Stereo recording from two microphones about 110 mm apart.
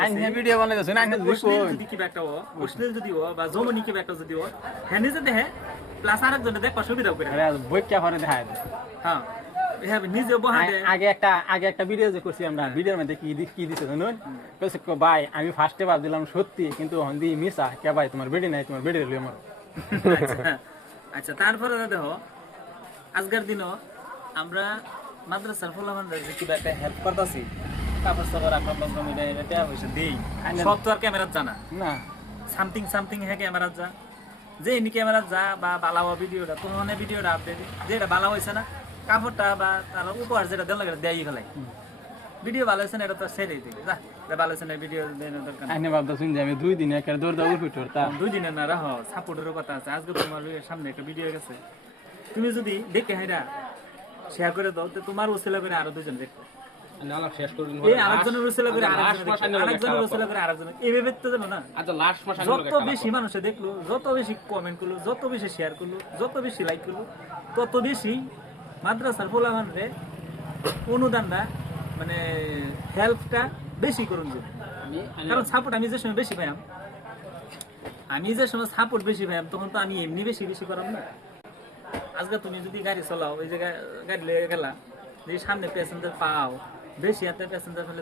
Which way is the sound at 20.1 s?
20° right (ahead or behind).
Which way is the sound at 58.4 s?
30° right (ahead or behind).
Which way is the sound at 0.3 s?
Centre (ahead or behind).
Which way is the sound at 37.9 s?
20° right (ahead or behind).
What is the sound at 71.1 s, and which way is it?
A man's voice, 30° right (ahead or behind).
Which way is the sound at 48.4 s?
30° right (ahead or behind).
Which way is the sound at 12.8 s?
15° right (ahead or behind).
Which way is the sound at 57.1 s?
50° right (ahead or behind).